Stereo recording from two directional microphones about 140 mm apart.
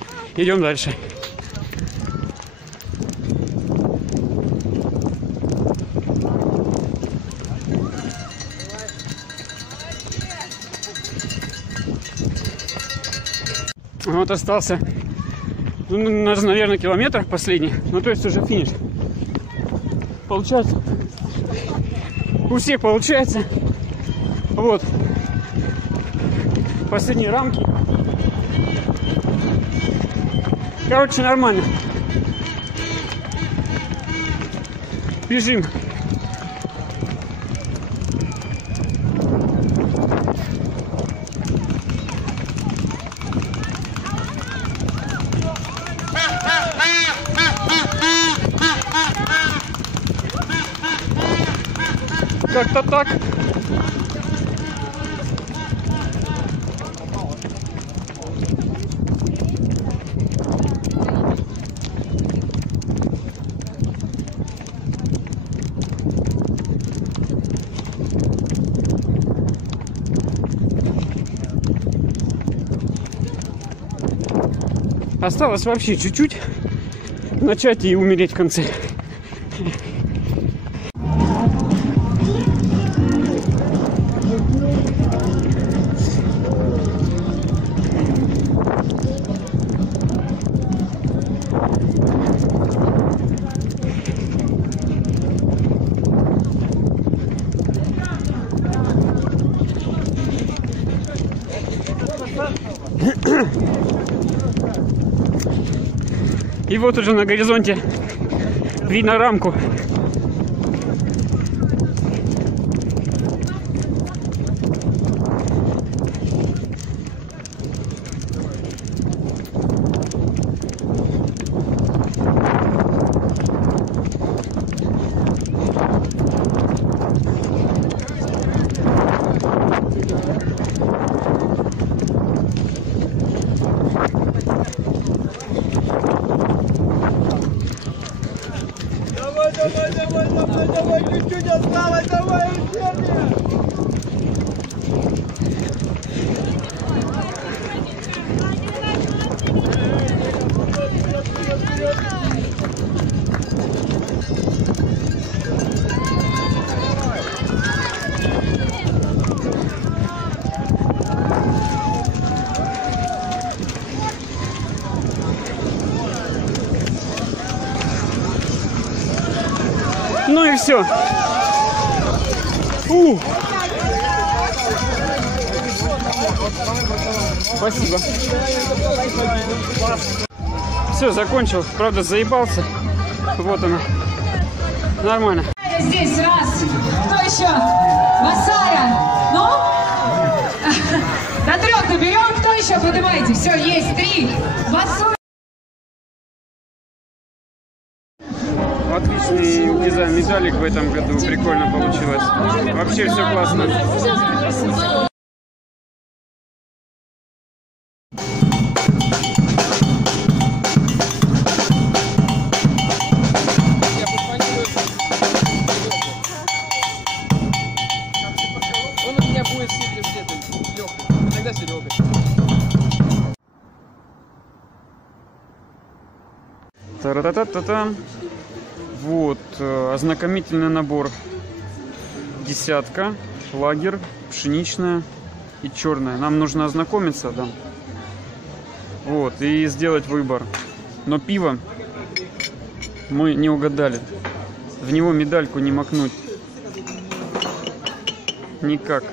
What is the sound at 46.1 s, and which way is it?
Run, 5° left (ahead or behind).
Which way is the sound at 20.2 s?
30° left (ahead or behind).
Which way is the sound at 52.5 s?
5° left (ahead or behind).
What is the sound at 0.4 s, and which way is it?
Speech, centre (ahead or behind).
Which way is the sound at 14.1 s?
10° left (ahead or behind).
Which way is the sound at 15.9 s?
10° left (ahead or behind).